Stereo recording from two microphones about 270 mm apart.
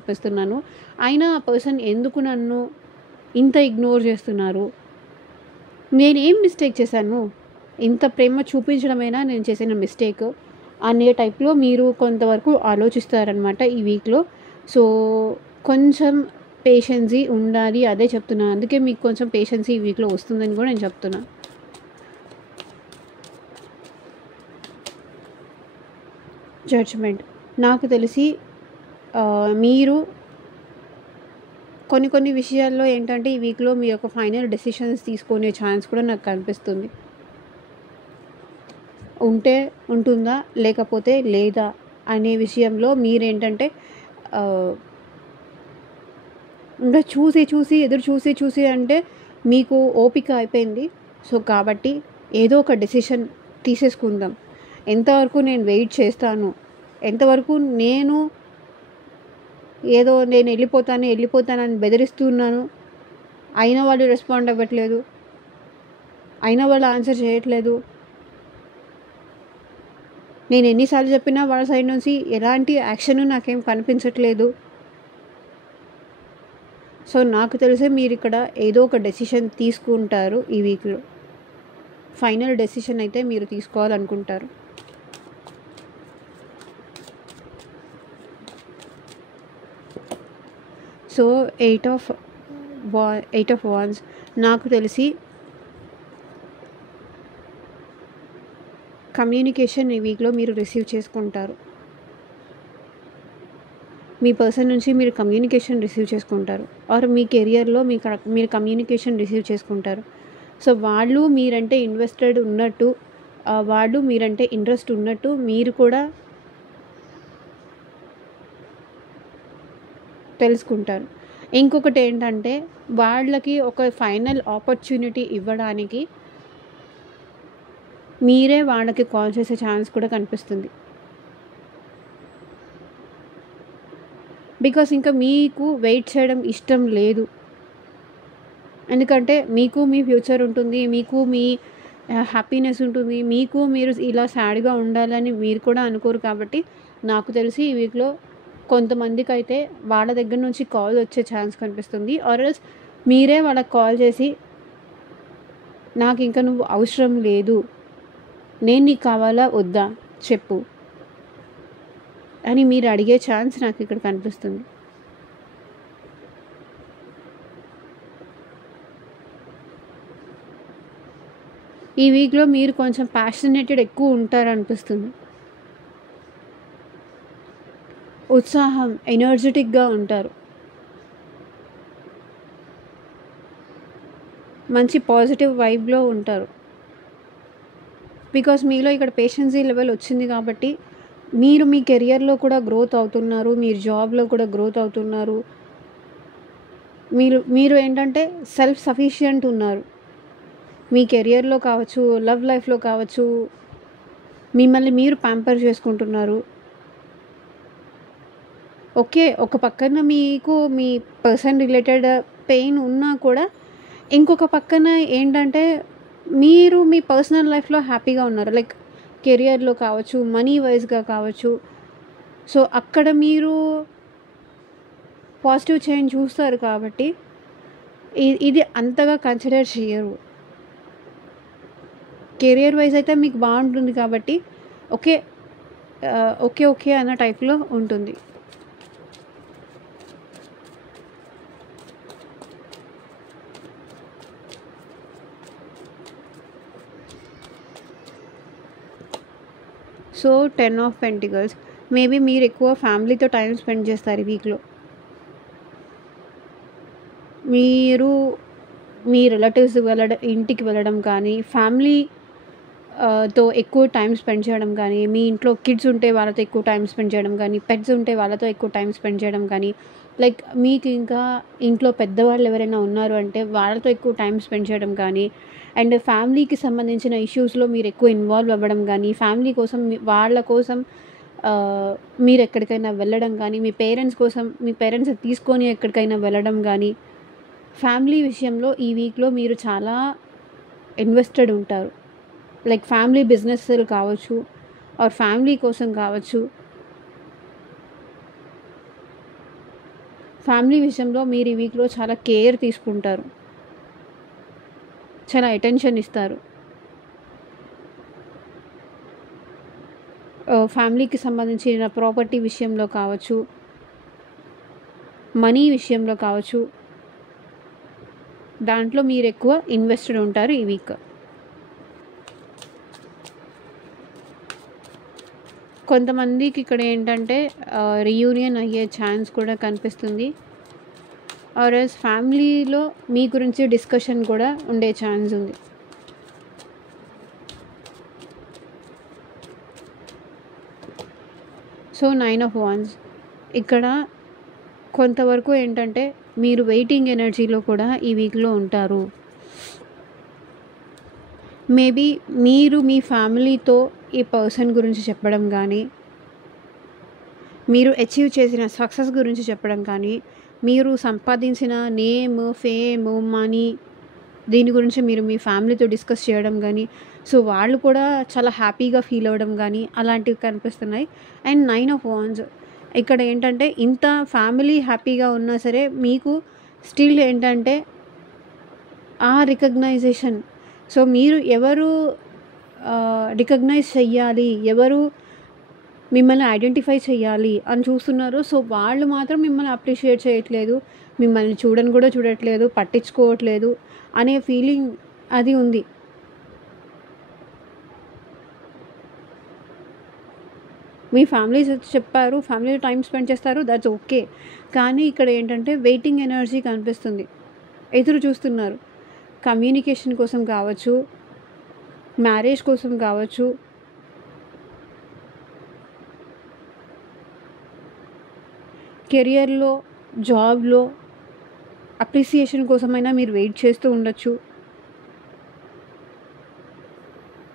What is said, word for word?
చూపిస్తున్నాను. అయినా ఆ పర్సన్ ఎందుకు నన్ను ఇంత ఇగ్నోర్ చేస్తున్నారు, నేనేం మిస్టేక్ చేశాను, ఇంత ప్రేమ చూపించడమైనా నేను చేసిన మిస్టేక్ అనే టైప్లో మీరు కొంతవరకు ఆలోచిస్తారనమాట ఈ వీక్లో. సో కొంచెం పేషెన్సీ ఉండాలి, అదే చెప్తున్నాను. అందుకే మీకు కొంచెం పేషెన్సీ ఈ వీక్లో వస్తుందని కూడా నేను చెప్తున్నాను. జడ్జ్మెంట్. నాకు తెలిసి మీరు కొన్ని కొన్ని విషయాల్లో ఏంటంటే ఈ వీక్లో మీ యొక్క ఫైనల్ డెసిషన్స్ తీసుకునే ఛాన్స్ కూడా నాకు కనిపిస్తుంది. ఉంటే ఉంటుందా లేకపోతే లేదా అనే విషయంలో మీరేంటంటే ఇంకా చూసి చూసి ఎదురు చూసి చూసి అంటే మీకు ఓపిక అయిపోయింది. సో కాబట్టి ఏదో ఒక డెసిషన్ తీసేసుకుందాం. ఎంతవరకు నేను వెయిట్ చేస్తాను, ఎంతవరకు నేను ఏదో నేను వెళ్ళిపోతాను వెళ్ళిపోతానని బెదిరిస్తున్నాను, అయినా వాళ్ళు రెస్పాండ్ అవ్వట్లేదు, అయినా వాళ్ళు ఆన్సర్ చేయట్లేదు, నేను ఎన్నిసార్లు చెప్పినా వాళ్ళ సైడ్ నుంచి ఎలాంటి యాక్షన్ నాకేం కనిపించట్లేదు. సో నాకు తెలిసే మీరు ఇక్కడ ఏదో ఒక డెసిషన్ తీసుకుంటారు ఈ వీక్లో. ఫైనల్ డెసిషన్ అయితే మీరు తీసుకోవాలనుకుంటారు. సో ఎయిట్ ఆఫ్ వా ఎయిట్ ఆఫ్ వాన్స్ నాకు తెలిసి కమ్యూనికేషన్ ఈ వీక్లో మీరు రిసీవ్ చేసుకుంటారు. మీ పర్సన్ నుంచి మీరు కమ్యూనికేషన్ రిసీవ్ చేసుకుంటారు, ఆర్ మీ కెరియర్లో మీ మీరు కమ్యూనికేషన్ రిసీవ్ చేసుకుంటారు. సో వాళ్ళు మీరంటే ఇన్వెస్టెడ్ ఉన్నట్టు, వాళ్ళు మీరంటే ఇంట్రెస్ట్ ఉన్నట్టు మీరు కూడా తెలుసుకుంటారు. ఇంకొకటి ఏంటంటే వాళ్ళకి ఒక ఫైనల్ ఆపర్చునిటీ ఇవ్వడానికి మీరే వాళ్ళకి కాల్ చేసే ఛాన్స్ కూడా కనిపిస్తుంది. బికాస్ ఇంకా మీకు వెయిట్ చేయడం ఇష్టం లేదు, ఎందుకంటే మీకు మీ ఫ్యూచర్ ఉంటుంది, మీకు మీ హ్యాపీనెస్ ఉంటుంది, మీకు మీరు ఇలా సాడ్గా ఉండాలని మీరు కూడా అనుకోరు. కాబట్టి నాకు తెలిసి ఈ వీక్లో కొంతమందికి అయితే వాళ్ళ దగ్గర నుంచి కాల్ వచ్చే ఛాన్స్ కనిపిస్తుంది, ఆర్ ఎల్స్ మీరే వాళ్ళకి కాల్ చేసి నాకు ఇంకా నువ్వు అవసరం లేదు, నేను నీకు కావాలా వద్దా చెప్పు అని మీరు అడిగే ఛాన్స్ నాకు ఇక్కడ కనిపిస్తుంది. ఈ వీక్లో మీరు కొంచెం ప్యాషనేటెడ్ ఎక్కువ ఉంటారనిపిస్తుంది. ఉత్సాహం, ఎనర్జెటిక్గా ఉంటారు, మంచి పాజిటివ్ వైబ్లో ఉంటారు. బికాస్ మీలో ఇక్కడ పేషెన్సీ లెవెల్ వచ్చింది కాబట్టి మీరు మీ కెరియర్లో కూడా గ్రోత్ అవుతున్నారు, మీరు జాబ్లో కూడా గ్రోత్ అవుతున్నారు, మీరు మీరు ఏంటంటే సెల్ఫ్ సఫిషియంట్ ఉన్నారు. మీ కెరియర్లో కావచ్చు, లవ్ లైఫ్లో కావచ్చు, మిమ్మల్ని మీరు ప్యాంపర్ చేసుకుంటున్నారు. ఓకే, ఒక పక్కన మీకు మీ పర్సన్ రిలేటెడ్ పెయిన్ ఉన్నా కూడా ఇంకొక పక్కన ఏంటంటే మీరు మీ పర్సనల్ లైఫ్లో హ్యాపీగా ఉన్నారు, లైక్ కెరియర్లో కావచ్చు, మనీ వైజ్గా కావచ్చు. సో అక్కడ మీరు పాజిటివ్ చేంజ్ చూస్తారు కాబట్టి ఇది అంతగా కన్సిడర్ చేయరు. కెరియర్ వైజ్ అయితే మీకు బాగుంటుంది కాబట్టి ఓకే ఓకే ఓకే అన్న టైప్లో ఉంటుంది. So ten of pentacles, maybe మీరు ఎక్కువ ఫ్యామిలీతో టైం స్పెండ్ చేస్తారు ఈ వీక్లో. మీరు మీ రిలేటివ్స్ వెళ్ళడం ఇంటికి వెళ్ళడం కానీ, ఫ్యామిలీ తో ఎక్కువ టైం స్పెండ్ చేయడం కానీ, మీ ఇంట్లో కిడ్స్ ఉంటే వాళ్ళతో ఎక్కువ టైం స్పెండ్ చేయడం కానీ, పెట్స్ ఉంటే వాళ్ళతో ఎక్కువ టైం స్పెండ్ చేయడం కానీ, లైక్ మీకు ఇంకా ఇంట్లో పెద్దవాళ్ళు ఎవరైనా ఉన్నారు అంటే వాళ్ళతో ఎక్కువ టైం స్పెండ్ చేయడం కానీ, అండ్ ఫ్యామిలీకి సంబంధించిన ఇష్యూస్లో మీరు ఎక్కువ ఇన్వాల్వ్ అవ్వడం కానీ, ఫ్యామిలీ కోసం వాళ్ళ కోసం మీరు ఎక్కడికైనా వెళ్ళడం కానీ, మీ పేరెంట్స్ కోసం మీ పేరెంట్స్ తీసుకొని ఎక్కడికైనా వెళ్ళడం కానీ, ఫ్యామిలీ విషయంలో ఈ వీక్లో మీరు చాలా ఇన్వెస్టెడ్ ఉంటారు. లైక్ ఫ్యామిలీ బిజినెస్లు కావచ్చు ఆర్ ఫ్యామిలీ కోసం కావచ్చు, ఫ్యామిలీ విషయంలో మీరు ఈ వీక్లో చాలా కేర్ తీసుకుంటారు, చాలా అటెన్షన్ ఇస్తారు. ఫ్యామిలీకి సంబంధించిన ప్రాపర్టీ విషయంలో కావచ్చు, మనీ విషయంలో కావచ్చు, దాంట్లో మీరు ఎక్కువ ఇన్వెస్టెడ్ ఉంటారు ఈ వీక్. కొంతమందికి ఇక్కడ ఏంటంటే రీయూనియన్ అయ్యే ఛాన్స్ కూడా కనిపిస్తుంది, ఆర్ ఎస్ ఫ్యామిలీలో మీ గురించి డిస్కషన్ కూడా ఉండే ఛాన్స్ ఉంది. సో నైన్ ఆఫ్ వాన్స్, ఇక్కడ కొంతవరకు ఏంటంటే మీరు వెయిటింగ్ ఎనర్జీలో కూడా ఈ వీక్లో ఉంటారు. మేబీ మీరు మీ ఫ్యామిలీతో ఈ పర్సన్ గురించి చెప్పడం కానీ, మీరు అచీవ్ చేసిన సక్సెస్ గురించి చెప్పడం కానీ, మీరు సంపాదించిన నేమ్, ఫేమ్, మనీ దీని గురించి మీరు మీ ఫ్యామిలీతో డిస్కస్ చేయడం కానీ, సో వాళ్ళు కూడా చాలా హ్యాపీగా ఫీల్ అవ్వడం కానీ అలాంటివి కనిపిస్తున్నాయి. అండ్ నైన్ ఆఫ్ వాన్స్, ఇక్కడ ఏంటంటే ఇంత ఫ్యామిలీ హ్యాపీగా ఉన్నా సరే మీకు స్టిల్ ఏంటంటే ఆ రికగ్నైజేషన్, సో మీరు ఎవరు రికగ్నైజ్ చెయ్యాలి, ఎవరు మిమ్మల్ని ఐడెంటిఫై చేయాలి అని చూస్తున్నారు. సో వాళ్ళు మాత్రం మిమ్మల్ని అప్రిషియేట్ చేయట్లేదు, మిమ్మల్ని చూడని కూడా చూడట్లేదు, పట్టించుకోవట్లేదు అనే ఫీలింగ్ అది ఉంది. మీ ఫ్యామిలీ చెప్పారు, ఫ్యామిలీతో టైం స్పెండ్ చేస్తారు, దట్స్ ఓకే. కానీ ఇక్కడ ఏంటంటే వెయిటింగ్ ఎనర్జీ కనిపిస్తుంది, ఎదురు చూస్తున్నారు. కమ్యూనికేషన్ కోసం కావచ్చు, మ్యారేజ్ కోసం కావచ్చు, కెరియర్లో జాబ్లో అప్రిసియేషన్ కోసమైనా మీరు వెయిట్ చేస్తూ ఉండొచ్చు.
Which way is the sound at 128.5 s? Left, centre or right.
Right.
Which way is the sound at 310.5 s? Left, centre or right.
Right.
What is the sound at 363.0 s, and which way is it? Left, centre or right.
Speech, right.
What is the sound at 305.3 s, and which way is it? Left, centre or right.
A woman's voice, right.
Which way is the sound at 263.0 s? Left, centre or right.
Right.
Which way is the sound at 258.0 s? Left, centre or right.
Right.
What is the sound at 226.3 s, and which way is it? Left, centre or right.
A woman's voice, right.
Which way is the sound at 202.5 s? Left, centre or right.
Right.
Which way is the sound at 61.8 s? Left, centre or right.
Centre.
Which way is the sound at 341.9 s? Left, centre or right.
Right.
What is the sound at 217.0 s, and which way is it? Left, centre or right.
Speech, right.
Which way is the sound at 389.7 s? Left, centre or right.
Right.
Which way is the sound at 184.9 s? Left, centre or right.
Right.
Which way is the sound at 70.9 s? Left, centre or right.
Right.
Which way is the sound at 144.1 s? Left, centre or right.
Right.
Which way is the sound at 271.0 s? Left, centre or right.
Right.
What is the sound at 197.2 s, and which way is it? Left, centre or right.
A woman's voice, centre.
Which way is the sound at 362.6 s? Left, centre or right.
Right.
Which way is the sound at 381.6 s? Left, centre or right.
Right.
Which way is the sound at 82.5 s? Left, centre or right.
Right.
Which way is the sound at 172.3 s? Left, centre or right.
Right.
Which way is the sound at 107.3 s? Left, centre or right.
Centre.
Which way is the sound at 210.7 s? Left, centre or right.
Centre.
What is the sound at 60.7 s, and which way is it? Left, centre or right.
A woman's voice, right.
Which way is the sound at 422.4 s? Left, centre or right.
Right.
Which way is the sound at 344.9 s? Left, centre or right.
Right.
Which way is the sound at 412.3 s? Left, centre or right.
Right.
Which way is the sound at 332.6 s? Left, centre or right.
Right.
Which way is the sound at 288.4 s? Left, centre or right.
Right.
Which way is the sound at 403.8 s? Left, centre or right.
Right.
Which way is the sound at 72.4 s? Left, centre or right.
Right.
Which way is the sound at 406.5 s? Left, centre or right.
Right.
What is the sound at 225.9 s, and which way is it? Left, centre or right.
A woman's voice, centre.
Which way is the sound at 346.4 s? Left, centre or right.
Right.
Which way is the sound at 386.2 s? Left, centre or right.
Right.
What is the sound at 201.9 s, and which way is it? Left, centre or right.
A woman's voice, right.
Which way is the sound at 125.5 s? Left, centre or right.
Right.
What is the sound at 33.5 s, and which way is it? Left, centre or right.
Speech, right.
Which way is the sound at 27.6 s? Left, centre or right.
Right.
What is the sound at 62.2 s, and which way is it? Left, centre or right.
A woman's voice, right.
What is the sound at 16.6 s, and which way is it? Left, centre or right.
A woman's voice, centre.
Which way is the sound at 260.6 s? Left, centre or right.
Right.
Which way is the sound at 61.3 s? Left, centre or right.
Right.